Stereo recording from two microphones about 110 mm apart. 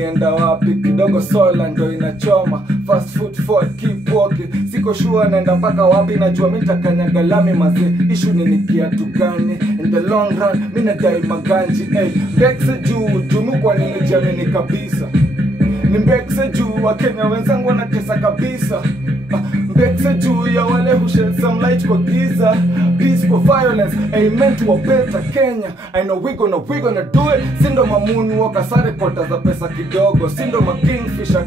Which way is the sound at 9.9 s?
30° right (ahead or behind).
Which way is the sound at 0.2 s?
40° right (ahead or behind).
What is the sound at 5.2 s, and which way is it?
Music, 40° right (ahead or behind).